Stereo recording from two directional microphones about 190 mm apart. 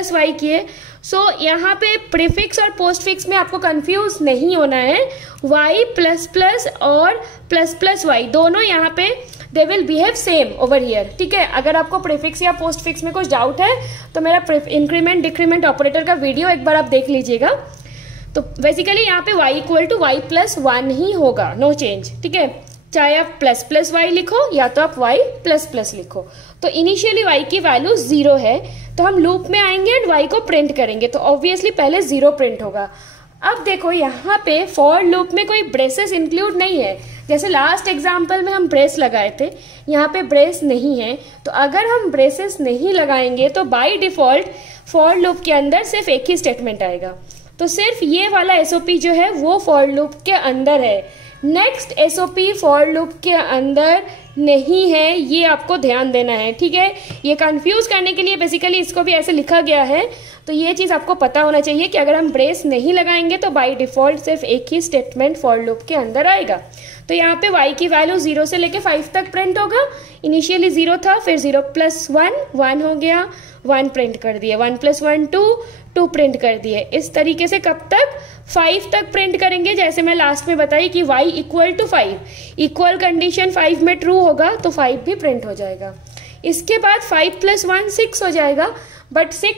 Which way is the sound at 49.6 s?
20° right (ahead or behind).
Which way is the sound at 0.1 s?
40° right (ahead or behind).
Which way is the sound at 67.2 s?
35° right (ahead or behind).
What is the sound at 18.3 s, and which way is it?
A woman's voice, 40° right (ahead or behind).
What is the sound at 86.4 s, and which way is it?
A woman's voice, 35° right (ahead or behind).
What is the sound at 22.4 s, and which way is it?
A woman's voice, 40° right (ahead or behind).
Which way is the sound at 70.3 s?
45° right (ahead or behind).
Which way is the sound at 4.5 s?
30° right (ahead or behind).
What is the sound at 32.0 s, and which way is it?
A woman's voice, 15° right (ahead or behind).